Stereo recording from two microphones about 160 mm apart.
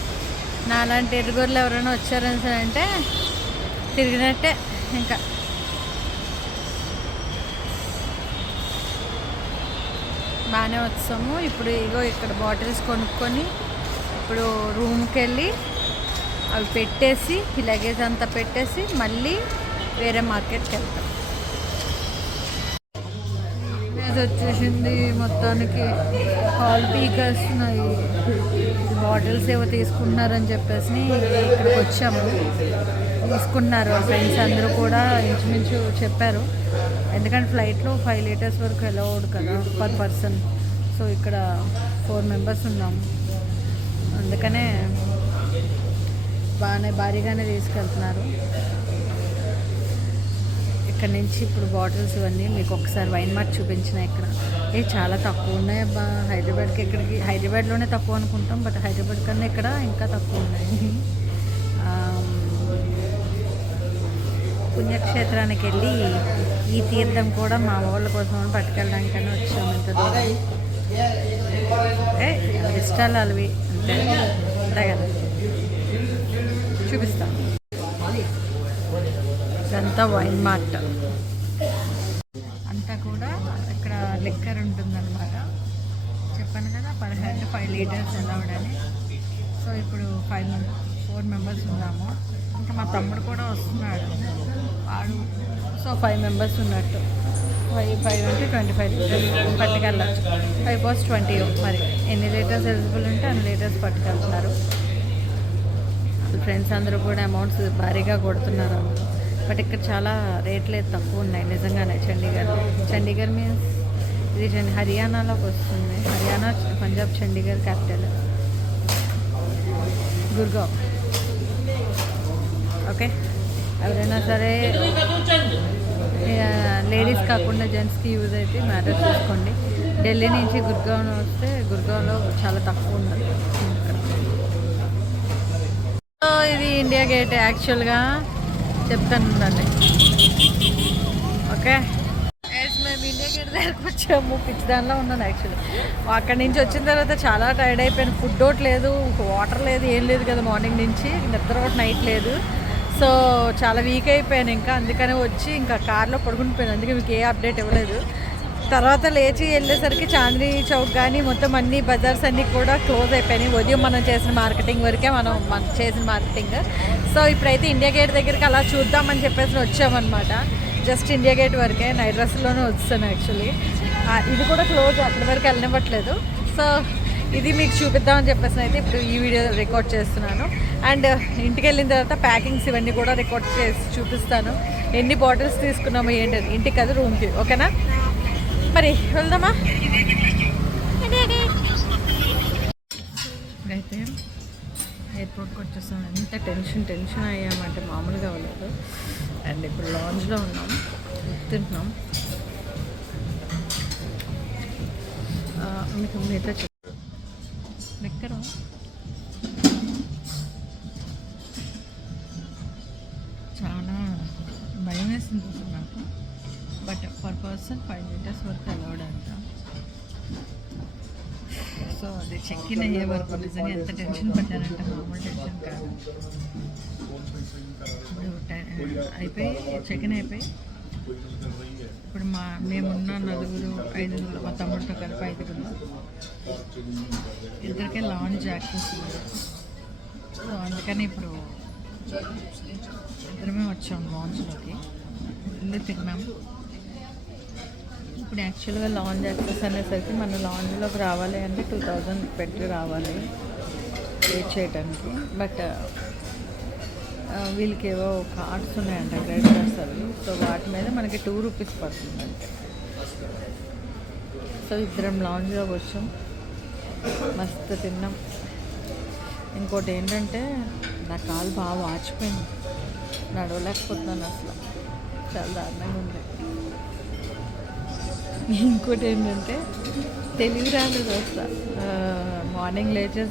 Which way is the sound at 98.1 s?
Centre (ahead or behind).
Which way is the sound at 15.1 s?
Centre (ahead or behind).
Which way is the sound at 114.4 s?
5° right (ahead or behind).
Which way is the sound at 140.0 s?
40° right (ahead or behind).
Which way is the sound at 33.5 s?
15° right (ahead or behind).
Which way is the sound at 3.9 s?
Centre (ahead or behind).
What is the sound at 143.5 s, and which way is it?
Speech, 5° right (ahead or behind).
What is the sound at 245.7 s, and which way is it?
A woman's voice, 5° right (ahead or behind).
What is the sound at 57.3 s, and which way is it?
Speech, 10° right (ahead or behind).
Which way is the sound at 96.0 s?
5° right (ahead or behind).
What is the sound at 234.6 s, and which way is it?
Speech, centre (ahead or behind).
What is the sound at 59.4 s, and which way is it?
Speech, 10° right (ahead or behind).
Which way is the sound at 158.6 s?
Centre (ahead or behind).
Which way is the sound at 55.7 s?
20° right (ahead or behind).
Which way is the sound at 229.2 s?
10° right (ahead or behind).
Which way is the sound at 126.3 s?
10° right (ahead or behind).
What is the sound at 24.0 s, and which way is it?
Speech, 15° right (ahead or behind).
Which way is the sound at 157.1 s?
Centre (ahead or behind).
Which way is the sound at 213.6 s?
Centre (ahead or behind).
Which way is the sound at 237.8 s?
5° right (ahead or behind).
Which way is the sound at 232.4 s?
5° right (ahead or behind).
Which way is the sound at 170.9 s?
5° left (ahead or behind).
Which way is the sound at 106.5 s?
5° right (ahead or behind).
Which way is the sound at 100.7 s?
5° right (ahead or behind).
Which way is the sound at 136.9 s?
5° right (ahead or behind).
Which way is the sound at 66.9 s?
10° right (ahead or behind).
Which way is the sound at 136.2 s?
5° right (ahead or behind).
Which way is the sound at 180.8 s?
Centre (ahead or behind).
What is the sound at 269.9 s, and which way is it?
Speech, centre (ahead or behind).